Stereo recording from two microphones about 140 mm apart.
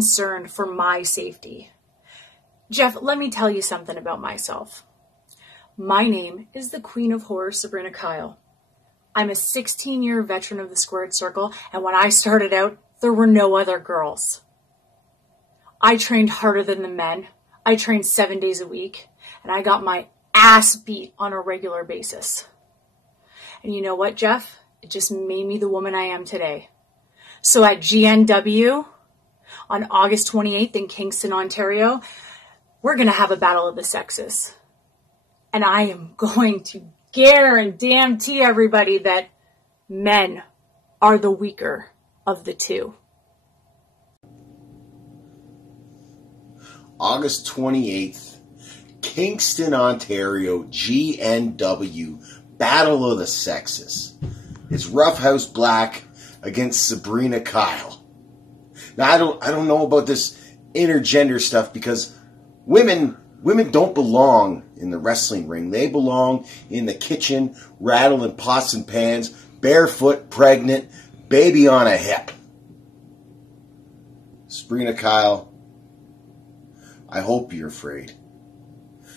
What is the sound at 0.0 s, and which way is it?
A woman's voice, 25° right (ahead or behind).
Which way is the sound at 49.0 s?
10° left (ahead or behind).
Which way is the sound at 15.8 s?
20° right (ahead or behind).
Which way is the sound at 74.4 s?
5° left (ahead or behind).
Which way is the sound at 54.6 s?
10° left (ahead or behind).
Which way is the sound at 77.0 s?
5° left (ahead or behind).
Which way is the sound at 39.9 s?
15° right (ahead or behind).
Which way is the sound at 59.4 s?
5° left (ahead or behind).